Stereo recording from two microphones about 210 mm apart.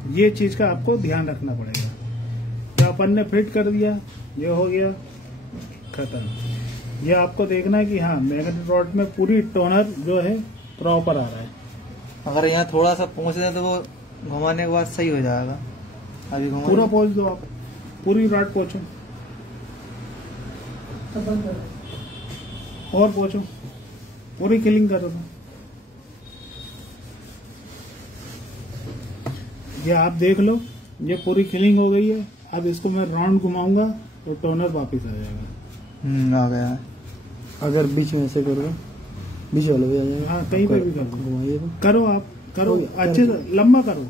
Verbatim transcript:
ये चीज का आपको ध्यान रखना पड़ेगा। तो अपन ने फिट कर दिया, ये हो गया खत्म। ये आपको देखना है कि हाँ मैग्नेट रॉड में पूरी टोनर जो है प्रॉपर आ रहा है। अगर यहाँ थोड़ा सा पहुंच जाए तो वो घुमाने के बाद सही हो जाएगा। अभी घुमा पूरा पहुंच दो आप, पूरी रॉड पहुंचो और पहुंचो, पूरी किलिंग कर दो। ये आप देख लो, ये पूरी किलिंग हो गई है। अब इसको मैं राउंड घुमाऊंगा तो टोनर वापस आ जाएगा। हम्म आ गया है। अगर बीच में से करो, बीच वाले भी आ जाएगा। हाँ कहीं पे भी करो, घुमाइए करो आप, करो अच्छे से लंबा करो।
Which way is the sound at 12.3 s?
25° left (ahead or behind).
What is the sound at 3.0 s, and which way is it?
A man's voice, 50° left (ahead or behind).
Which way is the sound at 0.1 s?
50° left (ahead or behind).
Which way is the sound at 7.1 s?
45° left (ahead or behind).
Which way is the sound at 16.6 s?
45° left (ahead or behind).